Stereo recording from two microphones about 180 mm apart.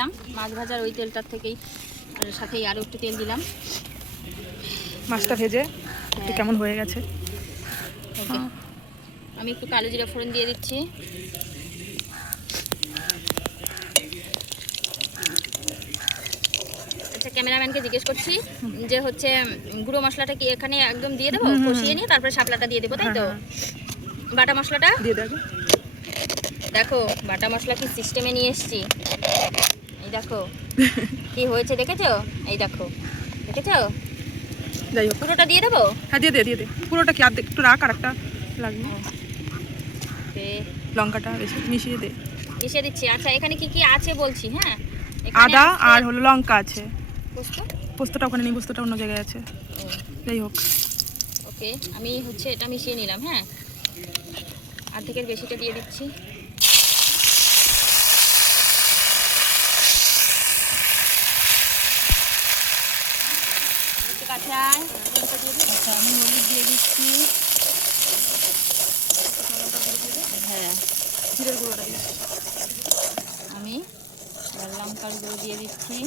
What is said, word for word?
মাছ ভাজার ওই তেলটার থেকেই, আর সাথেই আরও একটু তেল দিলাম। মাছটা ভেজে একটু কেমন হয়ে গেছে। ওকে, আমি একটু কালো জিরা ফোড়ন দিয়ে দিচ্ছি। আচ্ছা, ক্যামেরাম্যানকে জিজ্ঞেস করছি যে হচ্ছে গুঁড়ো মশলাটা কি এখানে একদম দিয়ে দেবো, কষিয়ে নিয়ে তারপরে শাপলাটা দিয়ে দেবো, তাই তো? বাটা মশলাটা দিয়ে দেবো। দেখো বাটা মশলা কি সিস্টেমে নিয়ে এসছি, এই দেখো কি হয়েছে, দেখেছো? এই দেখো, দেখেছো? যাই হোক, পুরোটা দিয়ে দেবো? হ্যাঁ দিয়ে দে দিয়ে দে পুরোটা। কি একটু রাখ, আর একটা লাগবে, লঙ্কাটা বেশি মিশিয়ে দে। মিশিয়ে দিচ্ছি। আচ্ছা, এখানে কি কি আছে বলছি। হ্যাঁ, আদা আর হলো লঙ্কা আছে। পোস্ত, পোস্তটা ওখানে নেই, পোস্তটা অন্য জায়গায় আছে। যাই হোক, ওকে, আমি হচ্ছে এটা মিশিয়ে নিলাম। হ্যাঁ, অর্ধেকের বেশিটা দিয়ে দিচ্ছি। আচ্ছা, আমি হলুদ দিয়ে দিচ্ছি। হ্যাঁ, জিরের গুঁড়োটা দিচ্ছি। আমি লঙ্কার গুঁড়ো দিয়ে দিচ্ছি।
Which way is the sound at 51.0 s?
10° left (ahead or behind).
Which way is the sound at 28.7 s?
10° left (ahead or behind).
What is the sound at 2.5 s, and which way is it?
A woman's voice, 45° left (ahead or behind).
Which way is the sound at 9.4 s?
55° left (ahead or behind).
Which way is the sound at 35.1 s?
45° left (ahead or behind).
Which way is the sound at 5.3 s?
5° left (ahead or behind).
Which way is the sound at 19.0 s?
70° left (ahead or behind).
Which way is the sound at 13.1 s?
10° left (ahead or behind).